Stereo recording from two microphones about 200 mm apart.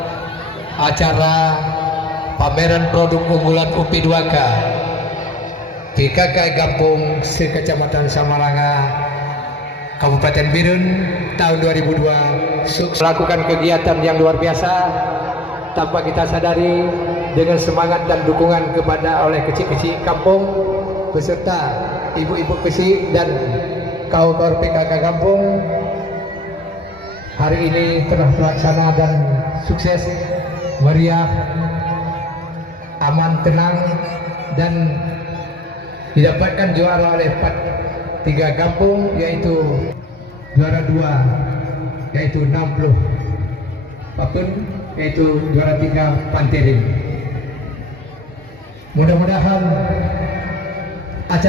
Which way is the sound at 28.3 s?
35° right (ahead or behind).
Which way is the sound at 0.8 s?
25° left (ahead or behind).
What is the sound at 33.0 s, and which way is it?
A man's voice, 45° right (ahead or behind).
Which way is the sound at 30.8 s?
30° right (ahead or behind).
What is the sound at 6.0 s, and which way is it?
A man's voice, 50° left (ahead or behind).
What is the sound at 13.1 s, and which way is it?
A man's voice, 5° right (ahead or behind).